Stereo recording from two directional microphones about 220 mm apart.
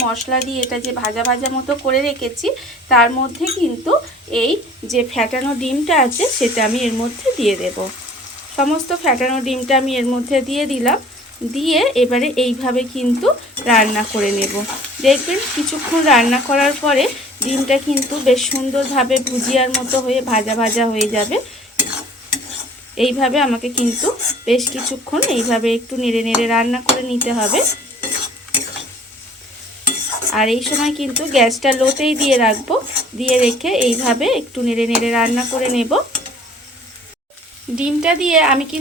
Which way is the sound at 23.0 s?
Centre (ahead or behind).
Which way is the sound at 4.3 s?
Centre (ahead or behind).